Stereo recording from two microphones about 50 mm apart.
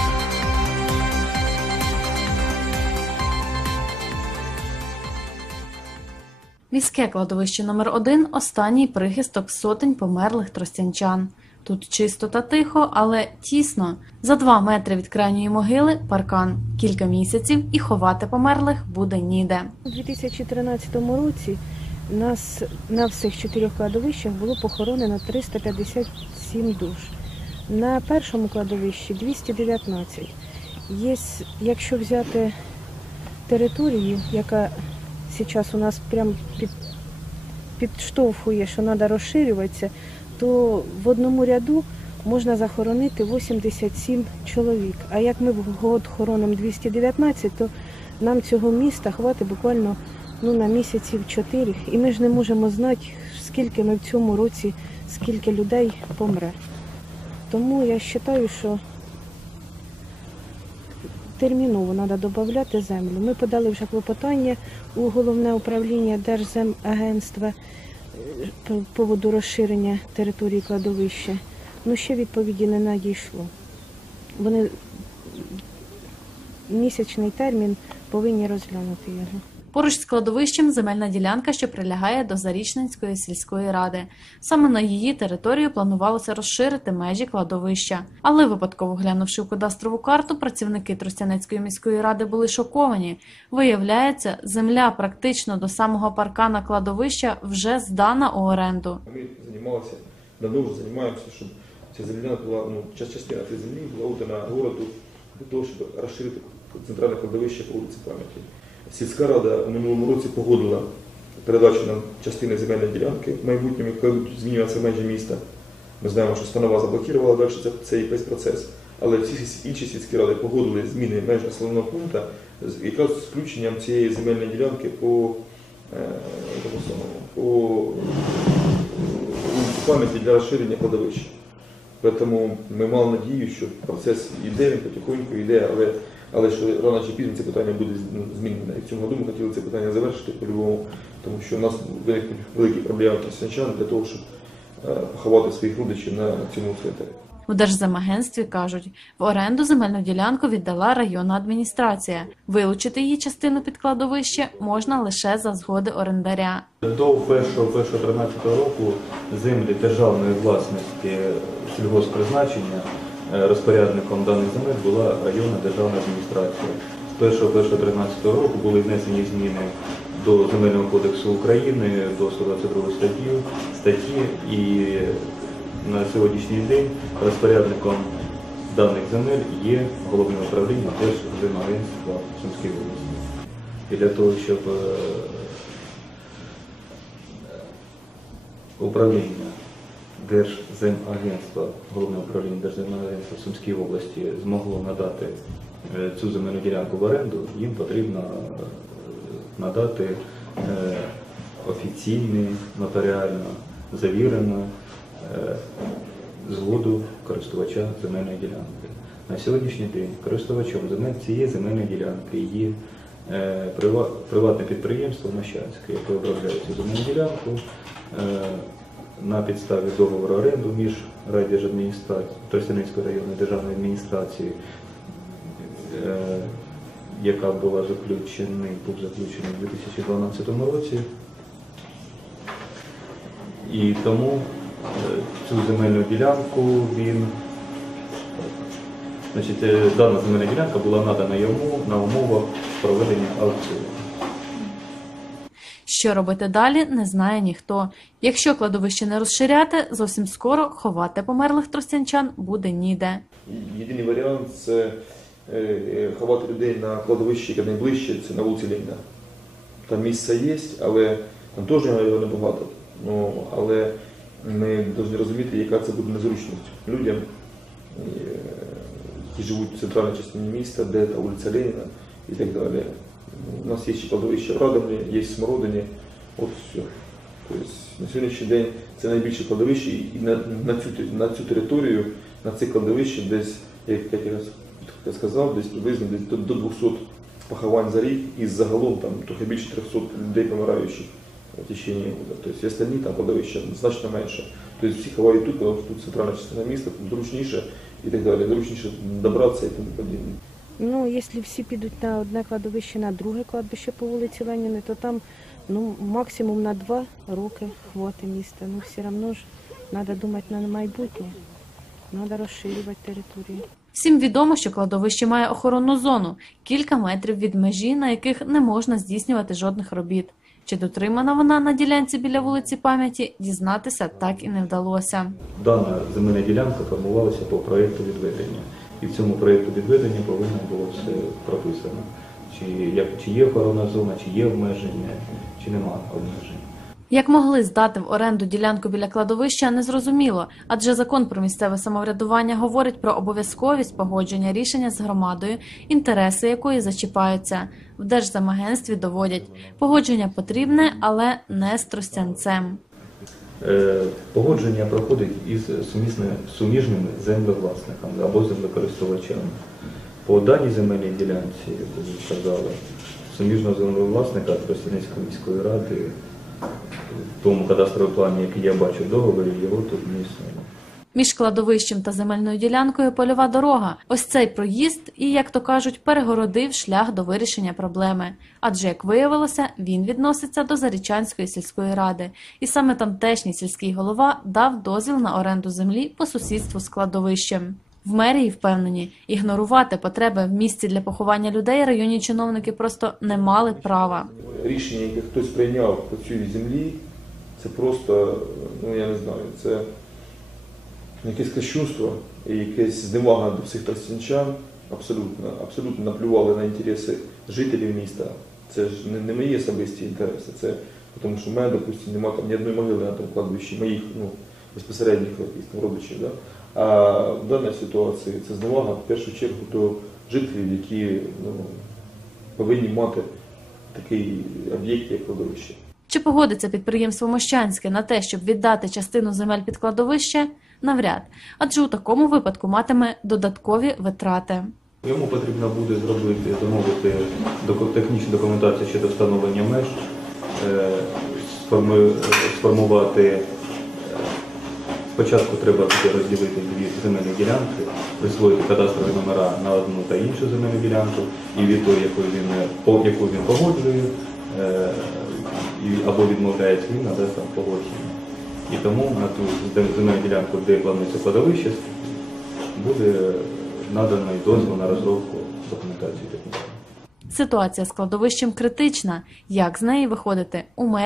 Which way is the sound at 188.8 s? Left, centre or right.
Centre.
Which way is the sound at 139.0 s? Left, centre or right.
Centre.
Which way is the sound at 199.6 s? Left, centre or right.
Centre.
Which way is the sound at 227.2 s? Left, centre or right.
Centre.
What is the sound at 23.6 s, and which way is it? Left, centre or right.
Speech, centre.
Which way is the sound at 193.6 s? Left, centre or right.
Centre.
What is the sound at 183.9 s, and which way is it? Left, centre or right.
A man's voice, centre.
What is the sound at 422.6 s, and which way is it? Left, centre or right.
Speech, centre.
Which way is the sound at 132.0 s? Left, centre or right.
Centre.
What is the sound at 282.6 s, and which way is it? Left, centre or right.
Speech, centre.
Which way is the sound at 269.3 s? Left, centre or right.
Centre.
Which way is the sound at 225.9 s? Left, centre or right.
Centre.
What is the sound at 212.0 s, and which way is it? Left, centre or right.
A man's voice, centre.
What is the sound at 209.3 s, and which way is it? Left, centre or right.
A man's voice, centre.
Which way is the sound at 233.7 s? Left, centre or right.
Centre.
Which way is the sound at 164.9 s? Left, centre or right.
Centre.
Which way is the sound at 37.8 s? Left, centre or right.
Centre.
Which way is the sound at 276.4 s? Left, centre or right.
Centre.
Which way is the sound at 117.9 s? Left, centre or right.
Centre.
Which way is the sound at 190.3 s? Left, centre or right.
Centre.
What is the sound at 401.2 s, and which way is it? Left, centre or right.
A man's voice, centre.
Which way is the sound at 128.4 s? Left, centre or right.
Centre.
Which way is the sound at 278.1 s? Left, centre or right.
Centre.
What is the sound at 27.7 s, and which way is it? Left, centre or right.
Speech, centre.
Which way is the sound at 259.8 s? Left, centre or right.
Centre.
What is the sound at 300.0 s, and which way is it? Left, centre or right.
Speech, centre.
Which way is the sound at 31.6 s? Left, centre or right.
Centre.